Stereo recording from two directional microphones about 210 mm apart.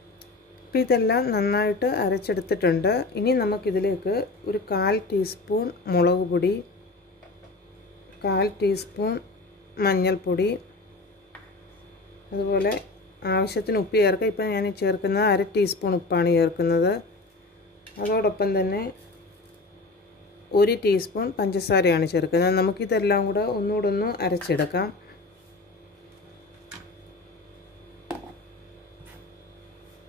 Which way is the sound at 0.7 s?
50° left (ahead or behind).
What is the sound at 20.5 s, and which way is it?
Speech, 50° left (ahead or behind).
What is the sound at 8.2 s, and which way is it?
A woman's voice, 50° left (ahead or behind).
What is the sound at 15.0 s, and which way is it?
Speech, 50° left (ahead or behind).